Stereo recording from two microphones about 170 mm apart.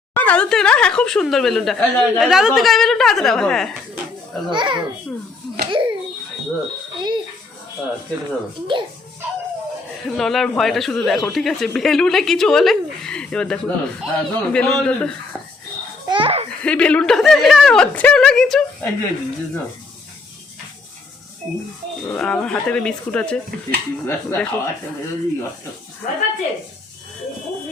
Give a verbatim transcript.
দাদুর থেকে না, হ্যাঁ খুব সুন্দর বেলুনটা, দাদুর থেকে বেলুনটা হাতে দাও। হ্যাঁ নলার ভয়টা শুধু দেখো, ঠিক আছে? বেলুনে কিছু হলে এবার দেখো বেলুনটা তো, এই বেলুনটাতে হচ্ছে না কিছু। আমার হাতে বিস্কুট আছে দেখো।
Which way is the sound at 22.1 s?
5° left (ahead or behind).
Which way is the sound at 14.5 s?
5° left (ahead or behind).